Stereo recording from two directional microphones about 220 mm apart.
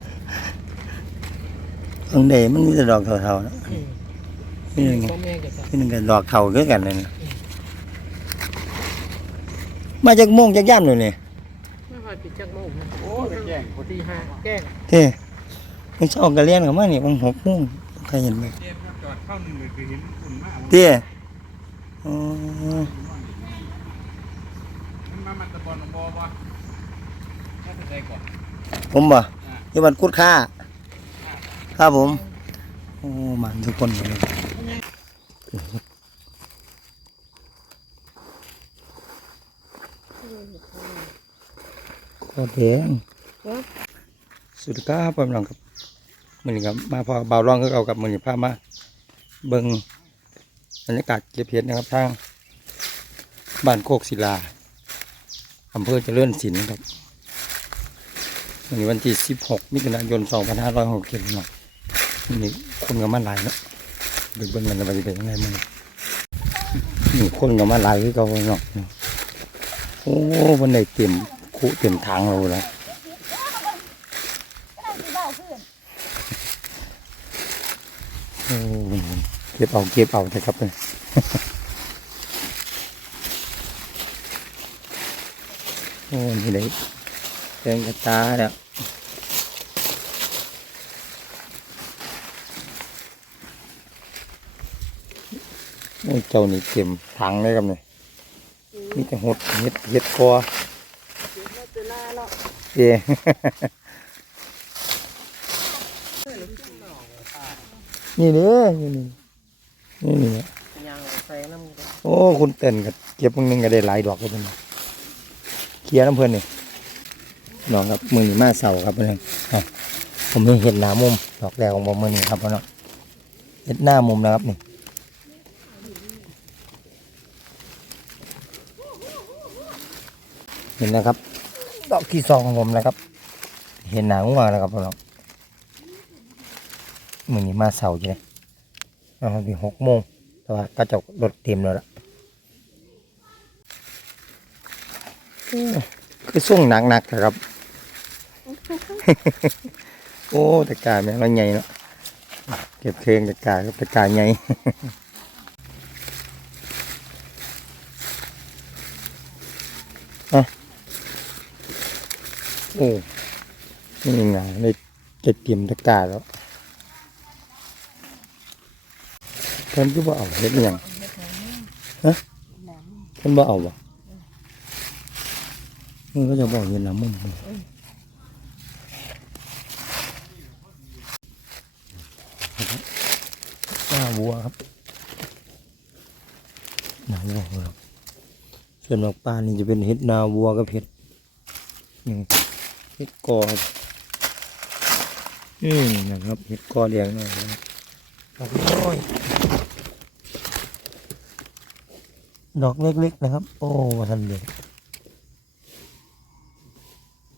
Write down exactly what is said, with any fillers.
ตรงเดมันมีแต่ดอกเทาๆนะนี่นึงนี่นึงก็ดอกเทาคือกันเลยนะมาจากม่วงจากย่ำเลยนี่ไม่พอปิดจากม่วงโอ้ยแจ้งพอดีห้าแจ้งเท่ไม่ชอบกระเลี้ยงกับมันนี่มันหกม่วงใครเห็นไหมเท่อ๋อผมบ่ยี่วันกุดค่าครับผมโอ้มันทุกคนเลยก็เด้งสุดท้ายผมลองกับมือนี่ครับมาพอเบาร้องก็เอากับมือนี่พามาเบิ้งบรรยากาศเก็บเห็ดนะครับทางบ้านโคกศิลาอำเภอเจริญศิลป์ครับวันนี้วันที่สิบหกมิถุนายนสองพันห้าร้อยหกสิบเจ็ดนะนี่คนกับมันหลายเนาะเบิ้งเบิ้งกันจะไปเป็นยังไงมึงนี่คนกับมันหลายที่เขาเนาะโอ้วันไหนเต็มคู่เต็มทางเราแล้วโอ้เก็บเอาเก็บเอาแต่ครับเลยโอ้นี่เลยเดินกระตาแล้วโอ้เจ้านี่เต็มถังเลยครับเนี่ยนี่จะหดเห็ดเห็ดคอเย่นี่เด้อนี่นี่นี่โอ้คุณเต้นกับเก็บมึงนึงก็ได้หลายดอกเลยเป็นเคลียร์น้ำเพลินนี่ดอกครับมือนี่มาเสาครับเพื่อนผมนี่เห็ดหน้ามุมดอกแรกของผมมือนี่ครับเพื่อนเห็ดหน้ามุมนะครับนี่เห็นนะครับดอกที่สองของผมนะครับเห็นหนังมาแล้วครับเรามือนี้มาเสาร์ใช่ไหมเราไปหกโมงแต่ว่าก็จะรถเต็มแล้วล่ะคือส่งหนักหนักครับ โอ้ตะกายแม่เราใหญ่เนาะเก็บเครื่องตะกายครับตะกายใหญ่ อ่ะโอ้นี่ไงเลยจะเตรียมตะกร้าแล้วเพิ่นก็บ่เอาเฮ็ดยังฮะเพิ่นบ่เอาบ่นี่ก็จะบอกเห็นน้ำมุมหน้าวัวครับหน้าวัวครับส่วนดอกปลานี่จะเป็นเห็ดนาวัวกับเห็ดเห็ดกออืมนะครับเห็ดกอเลี้ยงหน่อยนะดอกน้อยดอกเล็กๆนะครับโอ้ทันเลย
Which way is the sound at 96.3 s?
20° left (ahead or behind).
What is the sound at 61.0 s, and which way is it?
Speech, 50° right (ahead or behind).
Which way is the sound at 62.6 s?
50° right (ahead or behind).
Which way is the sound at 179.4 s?
30° right (ahead or behind).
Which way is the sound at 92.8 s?
5° right (ahead or behind).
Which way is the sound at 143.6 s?
50° right (ahead or behind).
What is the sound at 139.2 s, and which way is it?
Speech, 5° left (ahead or behind).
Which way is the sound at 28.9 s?
20° left (ahead or behind).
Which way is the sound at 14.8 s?
30° left (ahead or behind).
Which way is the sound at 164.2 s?
15° left (ahead or behind).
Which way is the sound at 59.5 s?
Centre (ahead or behind).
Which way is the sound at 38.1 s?
20° right (ahead or behind).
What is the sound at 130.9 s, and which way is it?
Speech, 20° left (ahead or behind).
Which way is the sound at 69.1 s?
50° right (ahead or behind).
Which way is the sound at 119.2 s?
45° right (ahead or behind).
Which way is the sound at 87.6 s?
5° left (ahead or behind).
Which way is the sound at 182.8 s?
40° right (ahead or behind).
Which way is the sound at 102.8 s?
5° left (ahead or behind).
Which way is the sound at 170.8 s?
45° right (ahead or behind).